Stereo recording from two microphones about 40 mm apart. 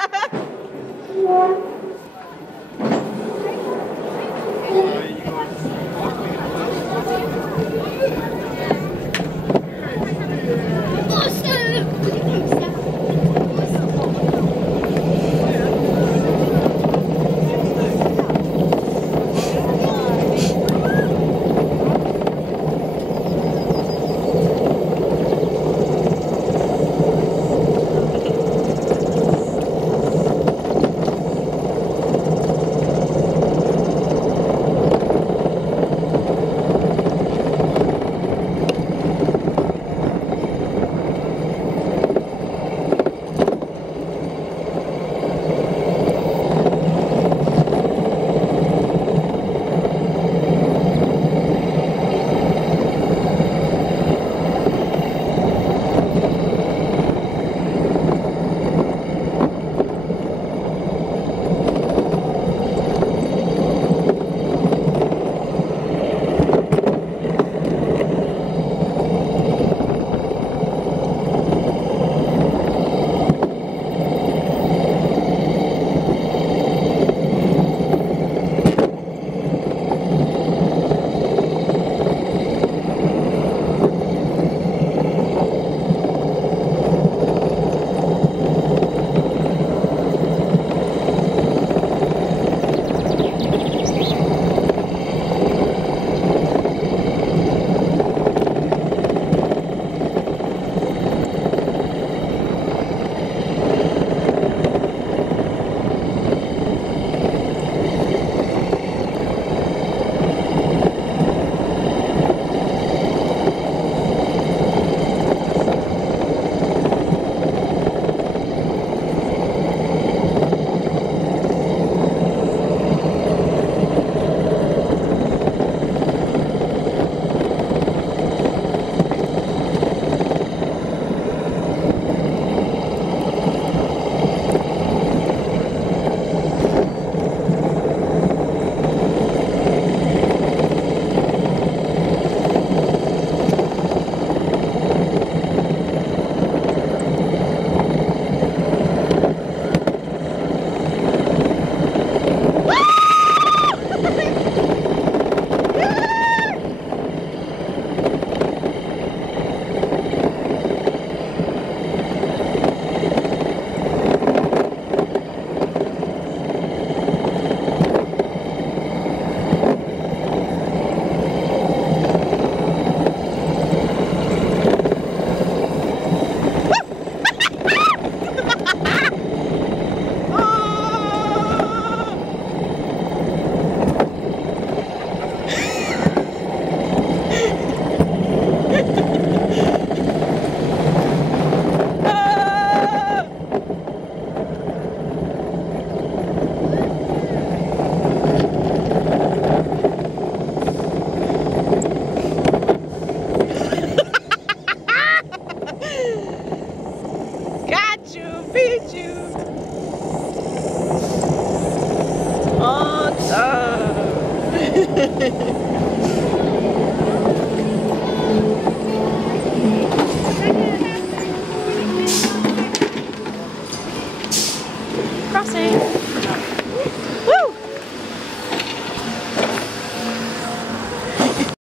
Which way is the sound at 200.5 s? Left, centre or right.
Left.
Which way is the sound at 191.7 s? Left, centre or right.
Centre.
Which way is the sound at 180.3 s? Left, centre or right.
Centre.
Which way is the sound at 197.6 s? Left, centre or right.
Left.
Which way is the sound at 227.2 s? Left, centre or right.
Centre.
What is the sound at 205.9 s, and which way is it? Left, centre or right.
Boat, centre.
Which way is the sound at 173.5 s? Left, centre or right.
Centre.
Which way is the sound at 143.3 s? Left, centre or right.
Centre.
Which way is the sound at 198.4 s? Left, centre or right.
Centre.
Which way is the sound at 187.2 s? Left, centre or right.
Centre.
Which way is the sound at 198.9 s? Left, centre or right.
Left.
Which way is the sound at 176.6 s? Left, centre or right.
Centre.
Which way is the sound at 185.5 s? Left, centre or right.
Centre.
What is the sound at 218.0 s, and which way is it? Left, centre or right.
Train, left.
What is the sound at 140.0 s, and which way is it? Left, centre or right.
Vehicle, centre.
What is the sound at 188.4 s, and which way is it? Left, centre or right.
Vehicle, right.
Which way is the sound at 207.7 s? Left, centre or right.
Centre.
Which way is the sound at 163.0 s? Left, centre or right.
Centre.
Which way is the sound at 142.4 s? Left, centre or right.
Centre.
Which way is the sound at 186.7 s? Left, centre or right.
Right.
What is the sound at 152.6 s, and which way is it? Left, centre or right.
Vehicle, centre.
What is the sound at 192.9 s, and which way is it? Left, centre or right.
Sheep, centre.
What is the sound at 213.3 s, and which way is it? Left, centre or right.
Vehicle, centre.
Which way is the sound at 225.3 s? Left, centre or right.
Centre.